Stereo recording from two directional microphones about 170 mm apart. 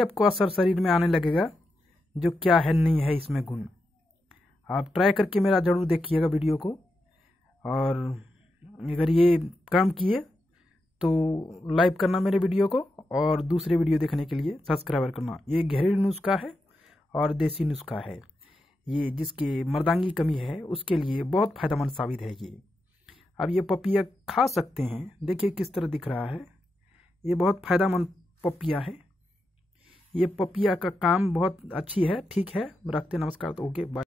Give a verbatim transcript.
आपको असर शरीर में आने लगेगा जो क्या है नहीं है इसमें गुण। आप ट्राई करके मेरा ज़रूर देखिएगा वीडियो को, और अगर ये काम किए तो लाइक करना मेरे वीडियो को, और दूसरे वीडियो देखने के लिए सब्सक्राइबर करना। ये घरेलू नुस्खा है और देसी नुस्खा है, ये जिसके मर्दांगी कमी है उसके लिए बहुत फ़ायदेमंद साबित है ये। अब ये पपिया खा सकते हैं, देखिए किस तरह दिख रहा है, ये बहुत फ़ायदेमंद पपिया है। ये पपिया का काम बहुत अच्छी है। ठीक है, रखते, नमस्कार, तो ओके, बाय।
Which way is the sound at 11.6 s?
Centre (ahead or behind).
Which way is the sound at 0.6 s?
Centre (ahead or behind).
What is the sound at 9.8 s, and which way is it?
Speech, 30° left (ahead or behind).